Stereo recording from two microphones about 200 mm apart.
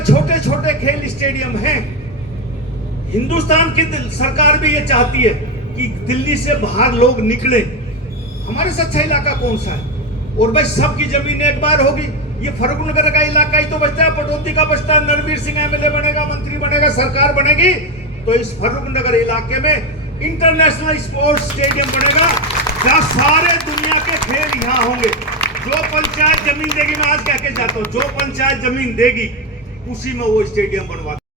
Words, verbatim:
छोटे छोटे खेल स्टेडियम हैं। हिंदुस्तान की सरकार भी ये चाहती है कि दिल्ली से बाहर लोग निकले। हमारे से अच्छा इलाका कौन सा है? और भाई सबकी जमीन एक बार होगी। ये फर्रुखनगर का इलाका ही तो बचता है, पटौदी का बचता है। नरवीर सिंह एमएलए बनेगा, मंत्री बनेगा, सरकार बनेगी तो इस फर्रुखनगर इलाके में इंटरनेशनल स्पोर्ट्स स्टेडियम बनेगा जहां सारे दुनिया के खेल यहाँ होंगे। जो पंचायत जमीन देगी, मैं आज कह के जाता हूँ, जो पंचायत जमीन देगी उसी में वो स्टेडियम बनवा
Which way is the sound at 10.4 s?
30° left (ahead or behind).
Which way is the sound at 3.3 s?
30° left (ahead or behind).